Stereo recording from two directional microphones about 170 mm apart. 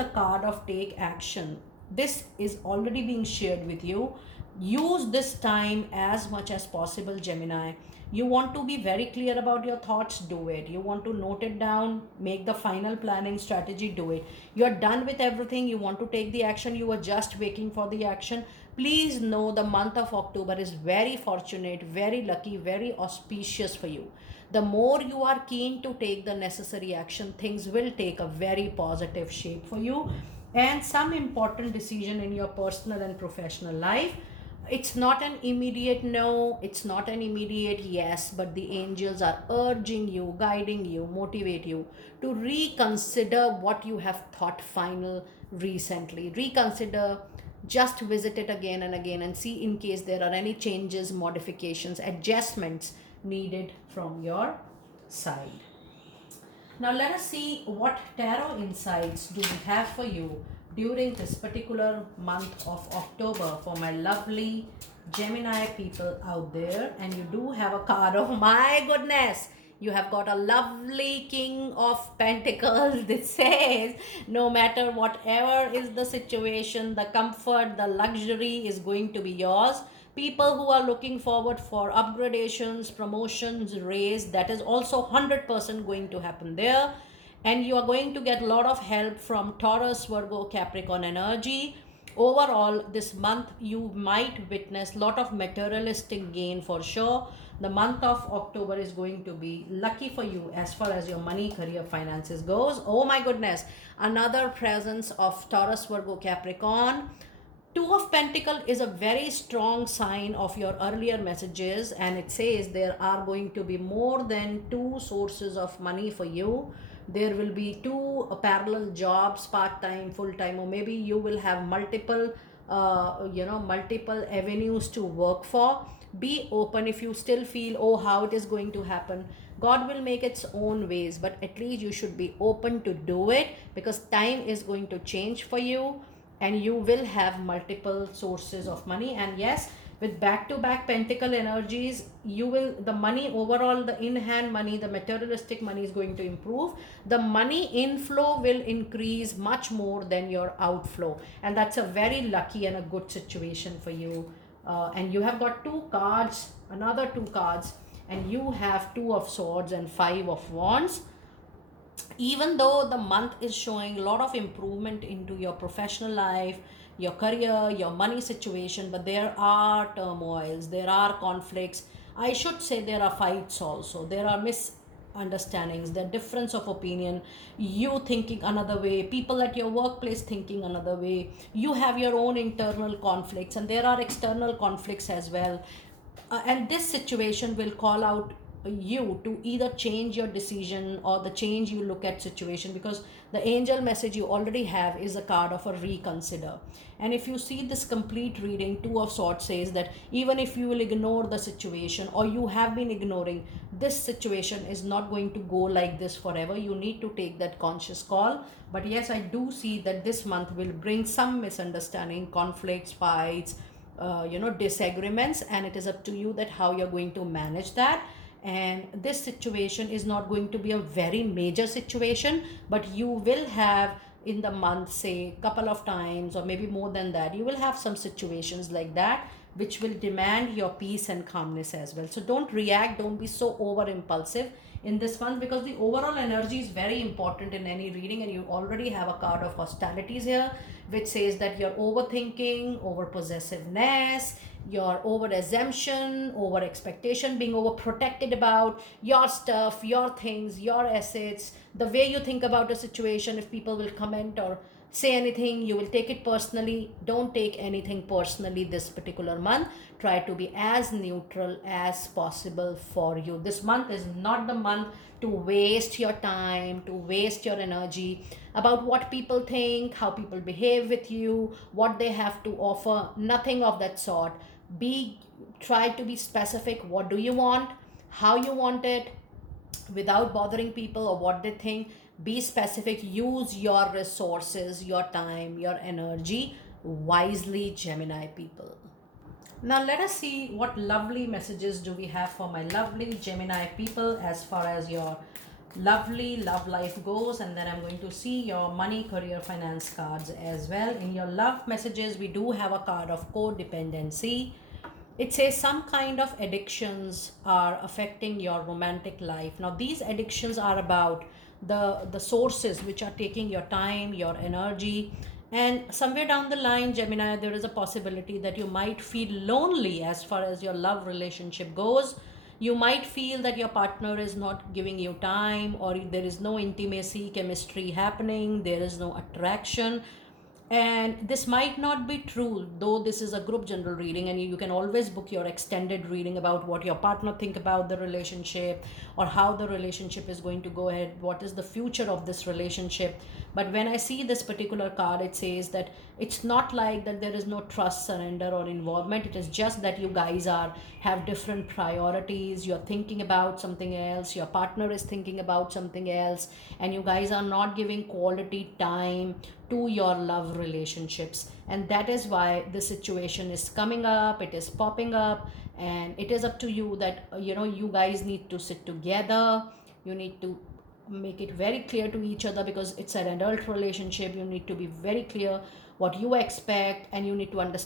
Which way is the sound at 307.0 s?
40° left (ahead or behind).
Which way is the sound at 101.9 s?
45° left (ahead or behind).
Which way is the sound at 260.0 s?
45° left (ahead or behind).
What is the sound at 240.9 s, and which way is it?
A woman's voice, 50° left (ahead or behind).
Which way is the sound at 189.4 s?
35° left (ahead or behind).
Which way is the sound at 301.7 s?
40° left (ahead or behind).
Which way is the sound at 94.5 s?
40° left (ahead or behind).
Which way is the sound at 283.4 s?
45° left (ahead or behind).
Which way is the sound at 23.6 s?
45° left (ahead or behind).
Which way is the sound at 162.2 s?
40° left (ahead or behind).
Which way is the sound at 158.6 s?
40° left (ahead or behind).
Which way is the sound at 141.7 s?
40° left (ahead or behind).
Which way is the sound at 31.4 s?
40° left (ahead or behind).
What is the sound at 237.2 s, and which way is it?
A woman's voice, 50° left (ahead or behind).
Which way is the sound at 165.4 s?
40° left (ahead or behind).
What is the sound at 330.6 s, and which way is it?
Speech, 40° left (ahead or behind).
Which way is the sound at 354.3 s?
40° left (ahead or behind).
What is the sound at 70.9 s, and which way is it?
A woman's voice, 50° left (ahead or behind).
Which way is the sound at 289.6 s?
50° left (ahead or behind).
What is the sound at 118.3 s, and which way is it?
A woman's voice, 50° left (ahead or behind).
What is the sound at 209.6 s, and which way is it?
A woman's voice, 40° left (ahead or behind).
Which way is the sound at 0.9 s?
45° left (ahead or behind).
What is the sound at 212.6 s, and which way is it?
A woman's voice, 45° left (ahead or behind).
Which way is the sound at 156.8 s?
45° left (ahead or behind).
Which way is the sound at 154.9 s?
45° left (ahead or behind).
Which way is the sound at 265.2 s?
50° left (ahead or behind).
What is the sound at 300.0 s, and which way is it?
Speech, 50° left (ahead or behind).